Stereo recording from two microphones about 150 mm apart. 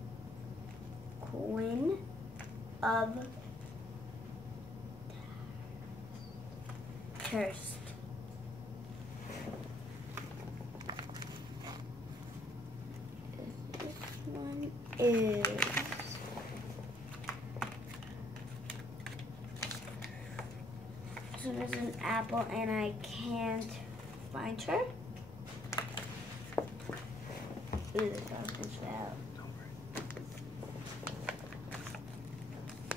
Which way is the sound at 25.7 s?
20° left (ahead or behind).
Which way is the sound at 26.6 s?
10° left (ahead or behind).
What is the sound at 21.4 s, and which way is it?
A woman's voice, centre (ahead or behind).